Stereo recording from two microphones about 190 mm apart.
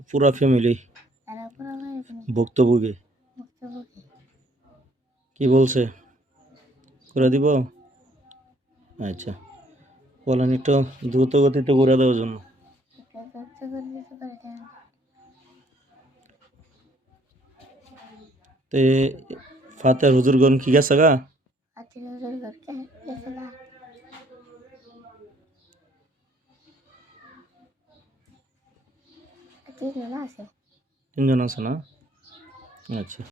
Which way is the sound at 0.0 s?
40° right (ahead or behind).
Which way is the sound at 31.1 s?
45° right (ahead or behind).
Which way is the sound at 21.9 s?
15° right (ahead or behind).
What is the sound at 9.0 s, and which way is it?
Speech, 40° right (ahead or behind).